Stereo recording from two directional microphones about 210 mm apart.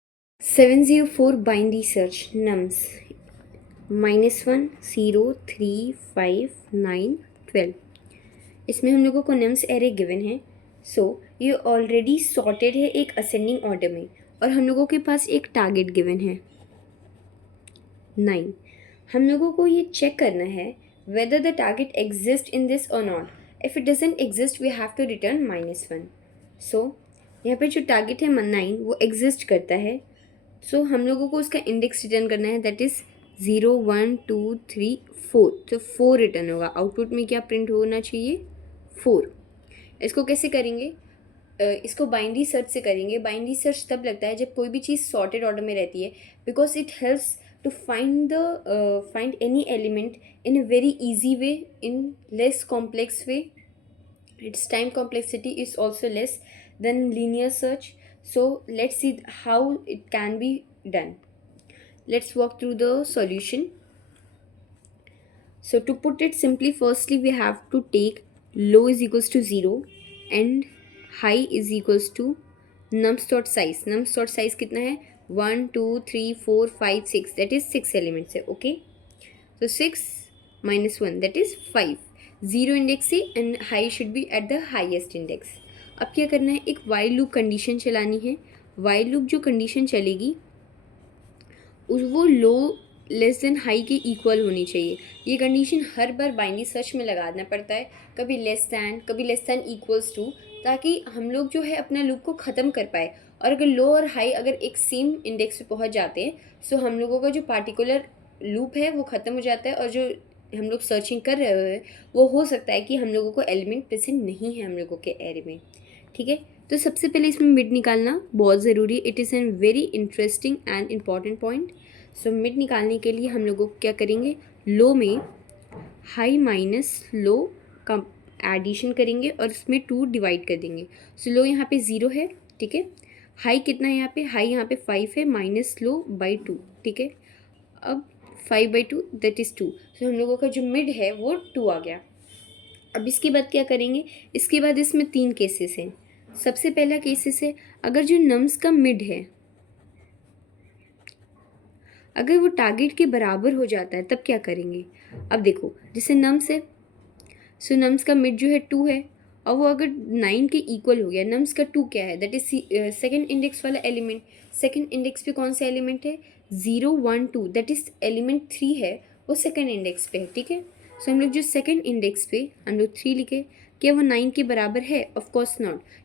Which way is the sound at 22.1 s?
45° left (ahead or behind).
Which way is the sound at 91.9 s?
40° left (ahead or behind).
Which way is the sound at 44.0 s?
40° left (ahead or behind).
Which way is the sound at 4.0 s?
50° left (ahead or behind).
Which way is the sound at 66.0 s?
50° left (ahead or behind).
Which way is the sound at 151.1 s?
45° left (ahead or behind).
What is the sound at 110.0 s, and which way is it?
A woman's voice, 40° left (ahead or behind).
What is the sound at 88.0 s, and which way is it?
Speech, 45° left (ahead or behind).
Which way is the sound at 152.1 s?
45° left (ahead or behind).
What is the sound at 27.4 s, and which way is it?
A woman's voice, 45° left (ahead or behind).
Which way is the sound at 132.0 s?
40° left (ahead or behind).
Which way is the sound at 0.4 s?
40° left (ahead or behind).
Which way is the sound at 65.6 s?
50° left (ahead or behind).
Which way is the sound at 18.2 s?
45° left (ahead or behind).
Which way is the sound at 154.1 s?
40° left (ahead or behind).